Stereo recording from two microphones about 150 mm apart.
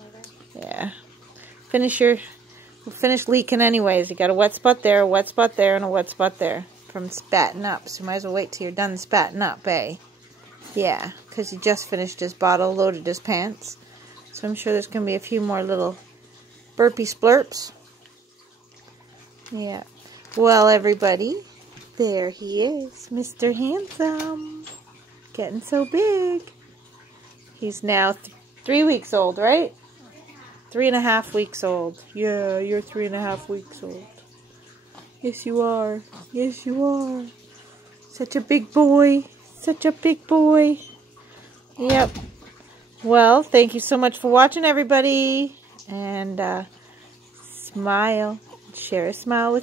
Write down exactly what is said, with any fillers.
Yeah. Finish your, we'll finish leaking anyways. You got a wet spot there, a wet spot there, and a wet spot there from spatting up. So you might as well wait till you're done spatting up, eh? Yeah, because you just finished his bottle, loaded his pants. So I'm sure there's going to be a few more little burpy splurps. Yeah. Well, everybody, there he is, Mister Handsome. Getting so big. He's now th three weeks old, right? Three and a half weeks old. Yeah, you're three and a half weeks old. Yes, you are. Yes, you are. Such a big boy. Such a big boy. Yep. Well, thank you so much for watching, everybody. And uh, smile. Share a smile with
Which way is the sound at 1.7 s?
10° right (ahead or behind).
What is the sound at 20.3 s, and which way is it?
Speech, 20° right (ahead or behind).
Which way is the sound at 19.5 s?
25° right (ahead or behind).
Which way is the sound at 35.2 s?
15° right (ahead or behind).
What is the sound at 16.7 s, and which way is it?
Speech, 20° right (ahead or behind).